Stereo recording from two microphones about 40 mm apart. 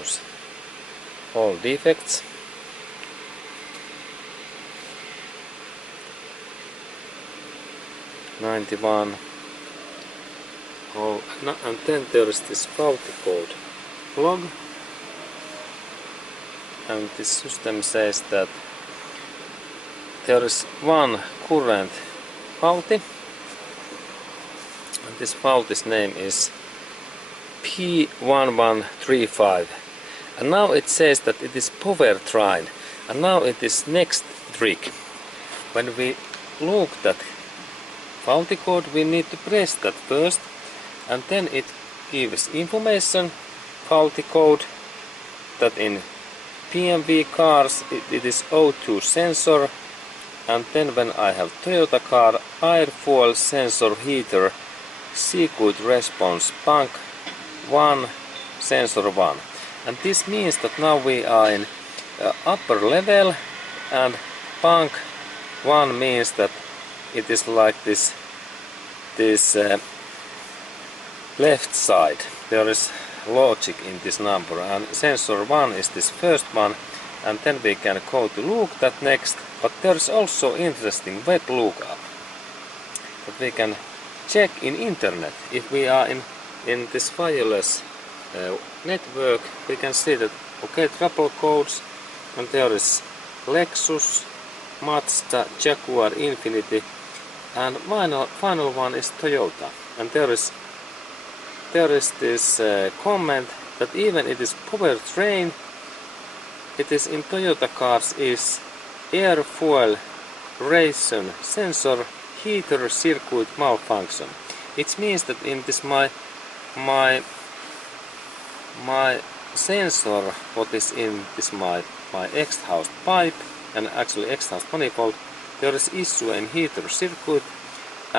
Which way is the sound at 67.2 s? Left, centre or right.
Left.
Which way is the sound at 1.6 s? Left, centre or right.
Centre.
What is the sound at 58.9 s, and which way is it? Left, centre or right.
Speech, centre.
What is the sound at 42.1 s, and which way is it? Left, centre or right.
Speech, centre.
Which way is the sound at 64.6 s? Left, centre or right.
Centre.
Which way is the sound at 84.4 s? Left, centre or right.
Left.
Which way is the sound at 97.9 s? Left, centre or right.
Centre.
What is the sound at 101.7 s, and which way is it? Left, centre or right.
Speech, left.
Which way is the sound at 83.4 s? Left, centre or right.
Left.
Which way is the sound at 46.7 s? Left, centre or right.
Left.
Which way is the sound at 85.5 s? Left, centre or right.
Left.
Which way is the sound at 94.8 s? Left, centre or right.
Left.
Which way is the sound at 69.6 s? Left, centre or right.
Left.